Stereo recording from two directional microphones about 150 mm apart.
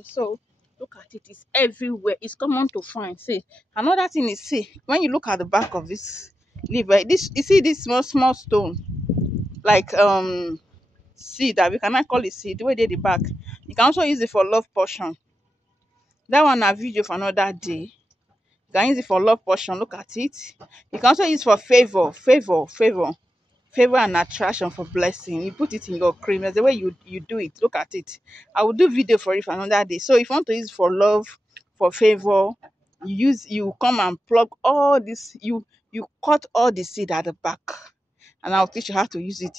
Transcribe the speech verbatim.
So look at it, it's everywhere. It's common to find. See, another thing is, see, when you look at the back of this leaf, right, this, you see this small small stone, like um seed, that we cannot call it seed, the way they the back. You can also use it for love potion. That one a video for another day. You can use it for love potion. Look at it. You can also use it for favor, favor, favor, favor and attraction, for blessing. You put it in your cream. That's the way you you do it. Look at it. I will do video for it for another day. So if you want to use it for love, for favor, you use you come and plug all this. You you cut all the seed at the back, and I'll teach you how to use it.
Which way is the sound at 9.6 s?
5° right (ahead or behind).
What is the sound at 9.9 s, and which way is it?
Speech, centre (ahead or behind).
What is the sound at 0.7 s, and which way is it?
Speech, 5° left (ahead or behind).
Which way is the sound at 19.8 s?
5° right (ahead or behind).